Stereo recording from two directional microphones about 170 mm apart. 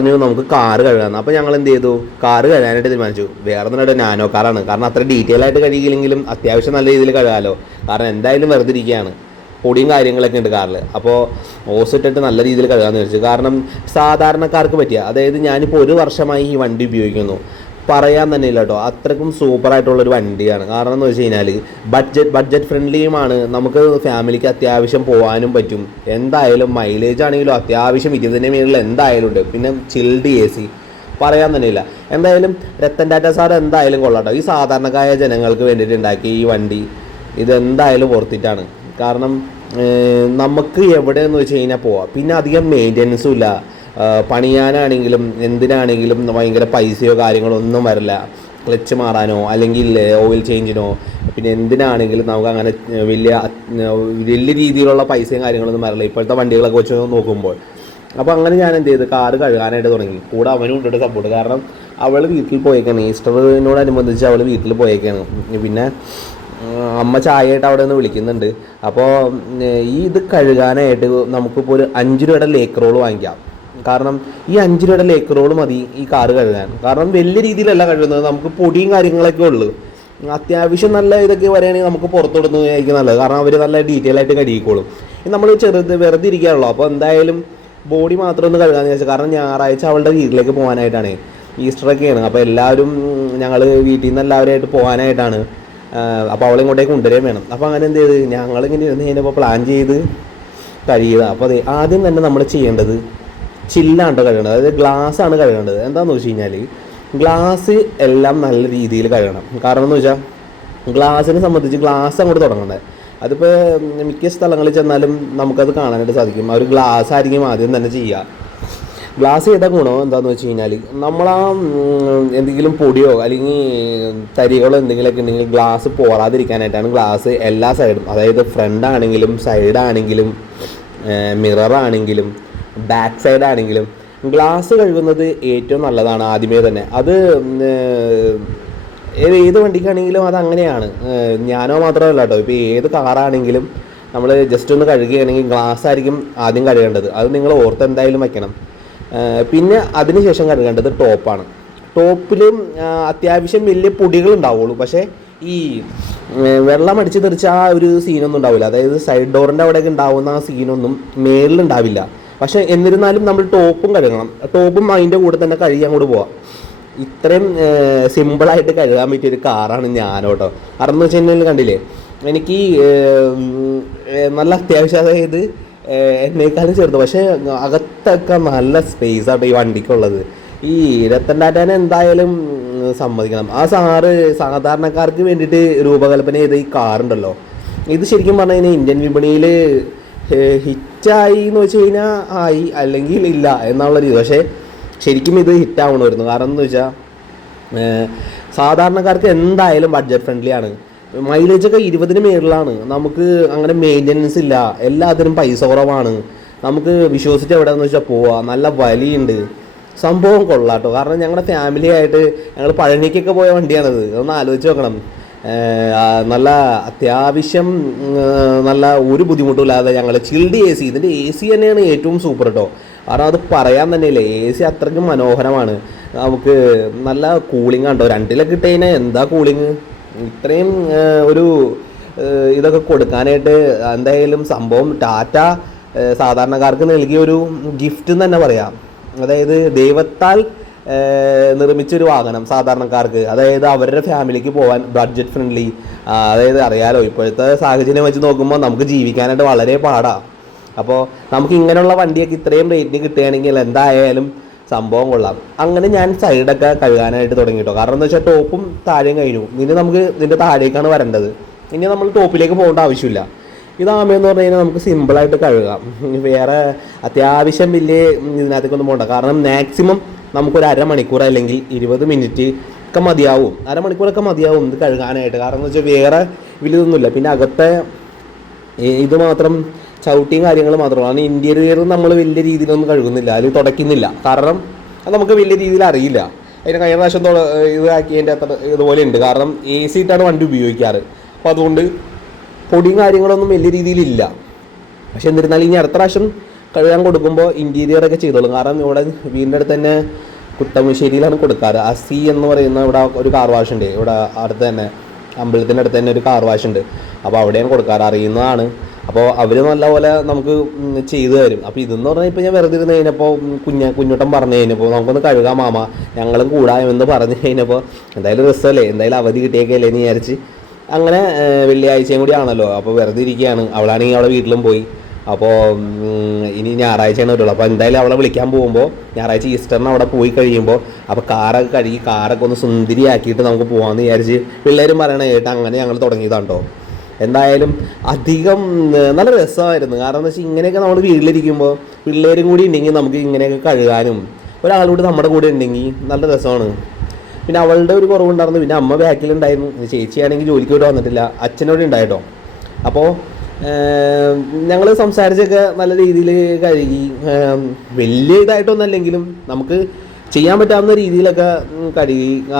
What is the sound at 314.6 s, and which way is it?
A man's voice, 15° left (ahead or behind).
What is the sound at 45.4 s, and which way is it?
A man's voice, 20° left (ahead or behind).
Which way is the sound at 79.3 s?
30° left (ahead or behind).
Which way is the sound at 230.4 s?
30° left (ahead or behind).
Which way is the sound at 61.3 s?
35° left (ahead or behind).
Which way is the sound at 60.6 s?
55° left (ahead or behind).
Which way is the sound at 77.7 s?
30° left (ahead or behind).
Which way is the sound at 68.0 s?
20° left (ahead or behind).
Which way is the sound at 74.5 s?
15° left (ahead or behind).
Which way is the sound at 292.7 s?
20° left (ahead or behind).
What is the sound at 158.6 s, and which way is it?
A man's voice, 20° left (ahead or behind).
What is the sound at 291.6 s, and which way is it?
Speech, 30° left (ahead or behind).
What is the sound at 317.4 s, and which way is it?
A man's voice, 10° left (ahead or behind).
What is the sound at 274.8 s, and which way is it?
A man's voice, 25° left (ahead or behind).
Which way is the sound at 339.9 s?
20° left (ahead or behind).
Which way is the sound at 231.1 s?
20° left (ahead or behind).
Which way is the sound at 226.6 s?
20° left (ahead or behind).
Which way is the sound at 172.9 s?
25° left (ahead or behind).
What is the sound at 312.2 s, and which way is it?
A man's voice, 15° left (ahead or behind).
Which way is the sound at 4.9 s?
25° left (ahead or behind).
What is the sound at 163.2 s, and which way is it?
Speech, 10° left (ahead or behind).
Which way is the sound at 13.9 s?
10° left (ahead or behind).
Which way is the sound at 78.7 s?
10° left (ahead or behind).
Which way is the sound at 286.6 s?
25° left (ahead or behind).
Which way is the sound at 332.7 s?
10° left (ahead or behind).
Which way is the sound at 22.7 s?
20° left (ahead or behind).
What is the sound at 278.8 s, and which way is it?
A man's voice, 15° left (ahead or behind).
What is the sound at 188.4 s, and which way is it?
A man's voice, 20° left (ahead or behind).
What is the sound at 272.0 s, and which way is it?
A man's voice, 15° left (ahead or behind).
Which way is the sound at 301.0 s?
20° left (ahead or behind).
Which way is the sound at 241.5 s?
25° left (ahead or behind).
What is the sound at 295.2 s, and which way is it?
A man's voice, 15° left (ahead or behind).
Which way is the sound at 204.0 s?
25° left (ahead or behind).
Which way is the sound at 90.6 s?
20° left (ahead or behind).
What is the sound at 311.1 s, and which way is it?
A man's voice, 30° left (ahead or behind).